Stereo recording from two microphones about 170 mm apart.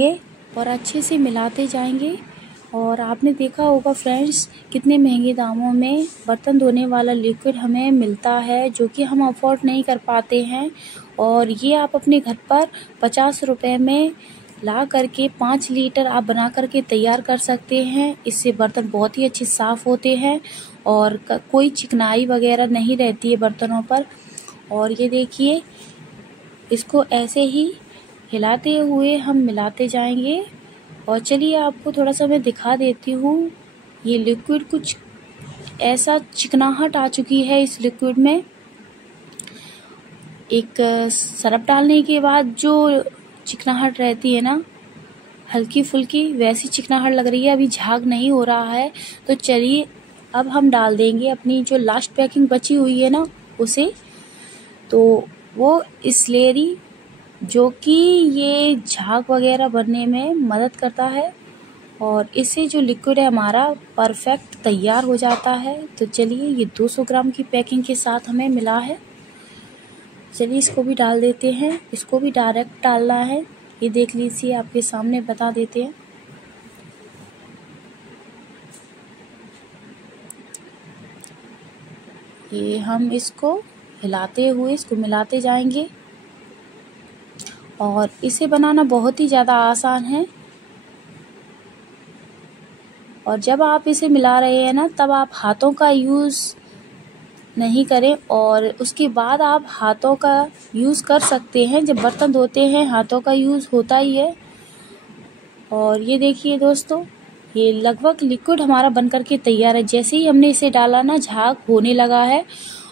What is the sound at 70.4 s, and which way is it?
A woman's voice, 25° right (ahead or behind).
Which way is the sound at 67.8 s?
30° right (ahead or behind).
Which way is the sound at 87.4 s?
25° right (ahead or behind).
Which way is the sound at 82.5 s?
25° right (ahead or behind).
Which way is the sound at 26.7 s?
30° right (ahead or behind).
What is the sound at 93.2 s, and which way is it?
A woman's voice, 25° right (ahead or behind).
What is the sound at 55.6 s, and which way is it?
Speech, 30° right (ahead or behind).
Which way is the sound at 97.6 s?
30° right (ahead or behind).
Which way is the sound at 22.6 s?
25° right (ahead or behind).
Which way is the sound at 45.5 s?
30° right (ahead or behind).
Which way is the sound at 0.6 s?
30° right (ahead or behind).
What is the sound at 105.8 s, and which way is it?
A woman's voice, 25° right (ahead or behind).